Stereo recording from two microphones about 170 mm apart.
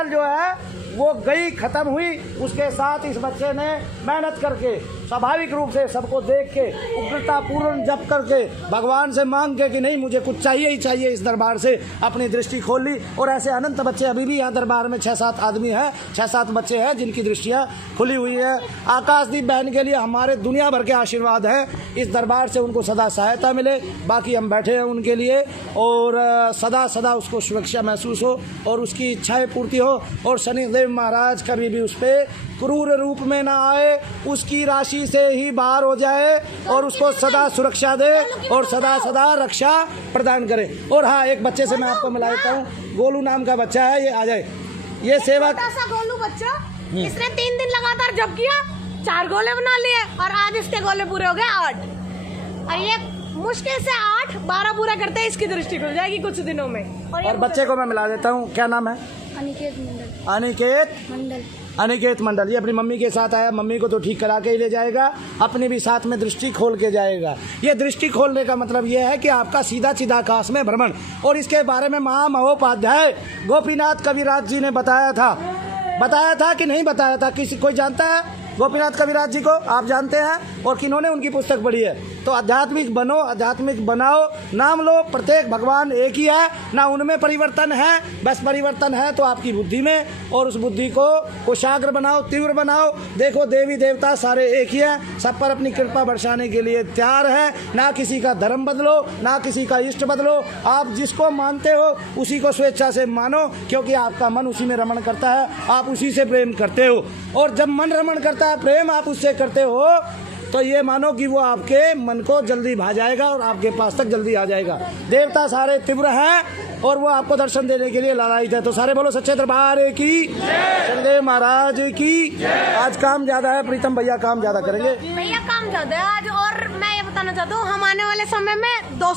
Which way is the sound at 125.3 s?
10° right (ahead or behind).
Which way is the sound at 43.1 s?
35° right (ahead or behind).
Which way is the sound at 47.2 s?
Centre (ahead or behind).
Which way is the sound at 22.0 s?
35° right (ahead or behind).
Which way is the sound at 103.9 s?
30° right (ahead or behind).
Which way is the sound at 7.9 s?
20° right (ahead or behind).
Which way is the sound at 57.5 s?
15° right (ahead or behind).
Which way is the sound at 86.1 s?
30° right (ahead or behind).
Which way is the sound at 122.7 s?
15° right (ahead or behind).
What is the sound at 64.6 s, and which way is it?
A man's voice, 30° right (ahead or behind).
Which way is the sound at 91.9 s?
45° right (ahead or behind).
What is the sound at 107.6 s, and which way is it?
A man's voice, 45° right (ahead or behind).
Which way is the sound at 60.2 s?
20° right (ahead or behind).